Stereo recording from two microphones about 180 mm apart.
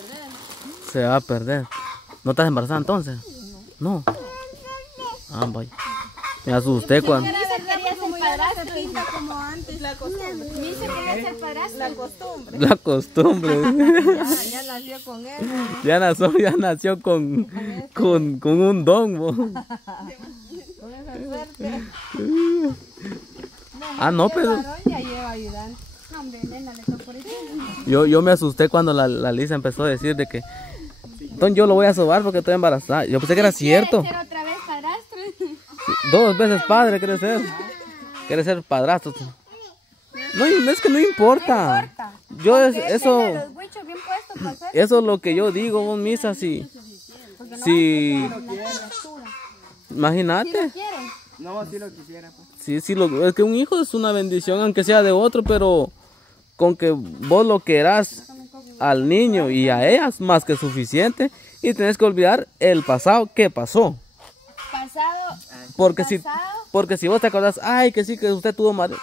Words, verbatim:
Se va a perder. ¿No estás embarazada entonces? No. No. Ah, vaya. Me asusté cuando... Me quería ser padrastro. Pinta como antes. La costumbre. Me dice que quería ser padrastro. La costumbre. La costumbre. Ya, ya nació con él. ¿No? Ya nació, ya nació con, con, con un don. ¿No? Con esa suerte. Ah, no, pero... Ya lleva ayudante. Hombre, nena, le tocó por eso. Yo, yo me asusté cuando la, la Lisa empezó a decir de que entonces yo lo voy a sobar porque estoy embarazada. Yo pensé que era cierto. ¿Quieres ser otra vez padrastro? Sí, dos veces padre, ¿quieres ser? ¿Quieres ser padrastro? No, es que no importa. No importa. Yo es, eso... Los buichos bien puestos para hacer. Eso es lo que yo digo, vos, Misa, si... Si... Imagínate. No, si lo quisiera. Pues. Sí, sí, lo, es que un hijo es una bendición, aunque sea de otro, pero con que vos lo querás al niño y a ella es más que suficiente. Y tenés que olvidar el pasado que pasó. Pasado. Porque, pasado. Si, porque si vos te acordás, ay, que sí, que usted tuvo madre.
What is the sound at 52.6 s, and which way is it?
Speech, 15° left (ahead or behind).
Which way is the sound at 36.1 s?
10° left (ahead or behind).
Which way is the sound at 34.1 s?
30° right (ahead or behind).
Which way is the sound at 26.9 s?
20° left (ahead or behind).